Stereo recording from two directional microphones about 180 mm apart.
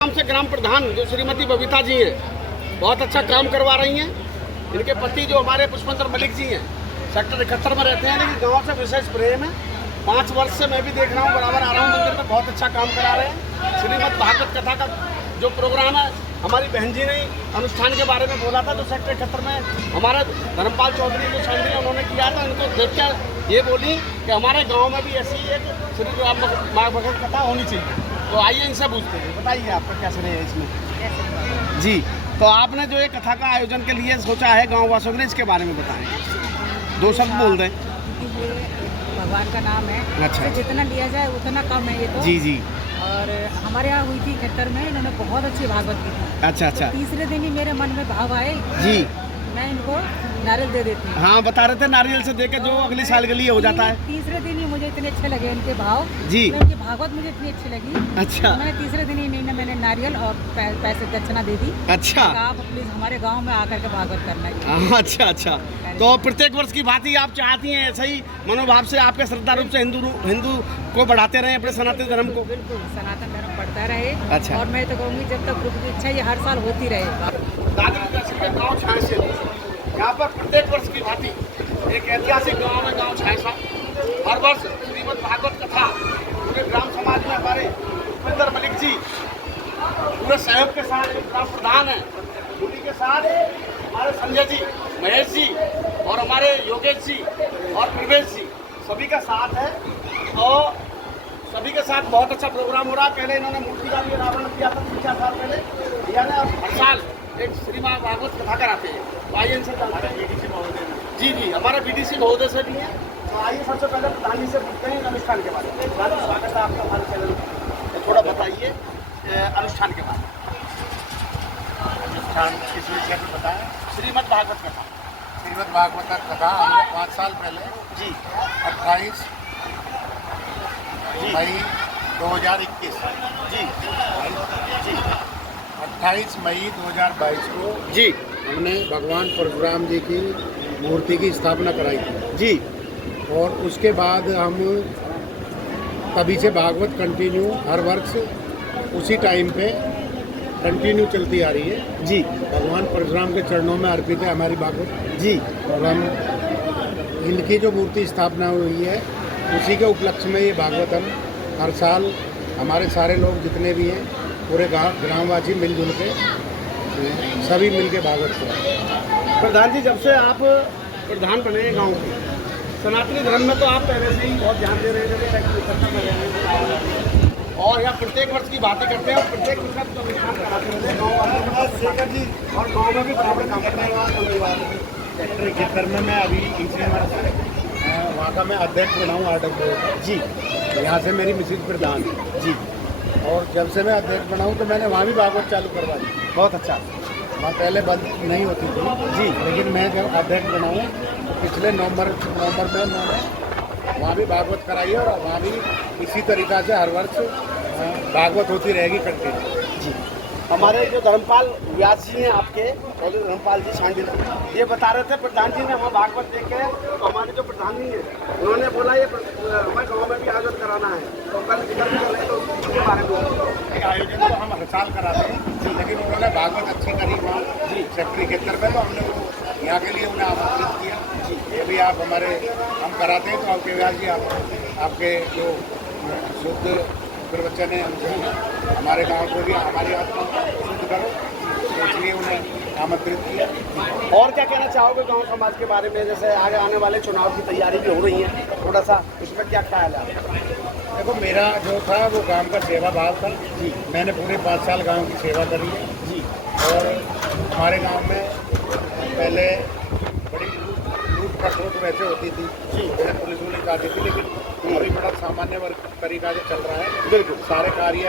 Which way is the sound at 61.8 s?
65° right (ahead or behind).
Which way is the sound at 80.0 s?
15° right (ahead or behind).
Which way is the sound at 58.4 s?
70° right (ahead or behind).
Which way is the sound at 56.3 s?
85° right.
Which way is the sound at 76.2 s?
15° right (ahead or behind).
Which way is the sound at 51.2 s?
80° right.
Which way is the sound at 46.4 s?
90° right.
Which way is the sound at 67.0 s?
70° right (ahead or behind).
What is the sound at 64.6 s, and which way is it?
Speech, 65° right (ahead or behind).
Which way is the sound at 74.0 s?
65° right (ahead or behind).